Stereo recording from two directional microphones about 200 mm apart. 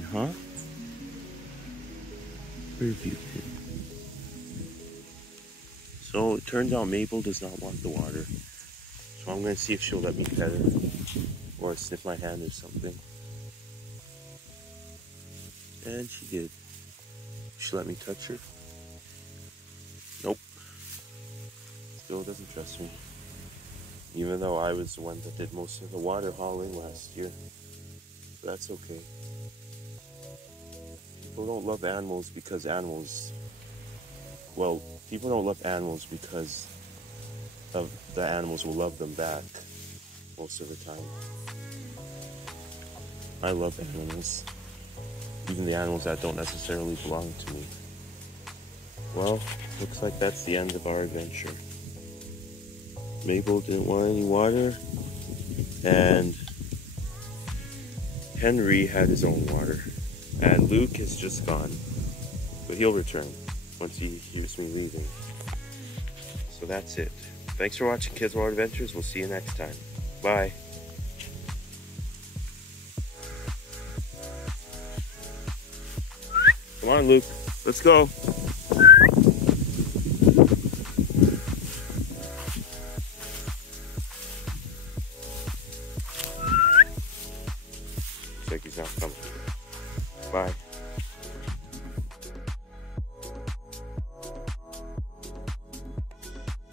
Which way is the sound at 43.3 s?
30° right (ahead or behind).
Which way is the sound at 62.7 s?
30° left (ahead or behind).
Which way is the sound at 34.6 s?
35° right (ahead or behind).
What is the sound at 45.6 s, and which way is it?
Speech, 20° right (ahead or behind).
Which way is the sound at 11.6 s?
20° right (ahead or behind).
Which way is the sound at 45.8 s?
10° right (ahead or behind).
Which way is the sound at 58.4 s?
40° left (ahead or behind).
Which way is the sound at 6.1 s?
5° left (ahead or behind).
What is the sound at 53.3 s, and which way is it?
Speech, 35° left (ahead or behind).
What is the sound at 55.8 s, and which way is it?
Speech, 30° left (ahead or behind).